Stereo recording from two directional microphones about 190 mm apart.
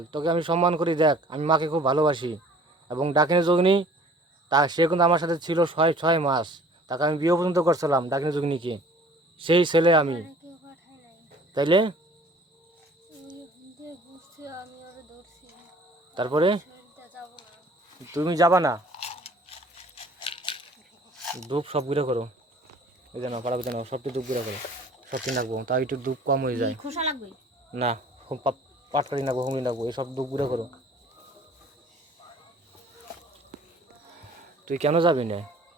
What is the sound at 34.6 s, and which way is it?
Speech, 40° right (ahead or behind).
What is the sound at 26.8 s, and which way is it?
Speech, 35° right (ahead or behind).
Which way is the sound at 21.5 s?
30° right (ahead or behind).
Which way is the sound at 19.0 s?
30° left (ahead or behind).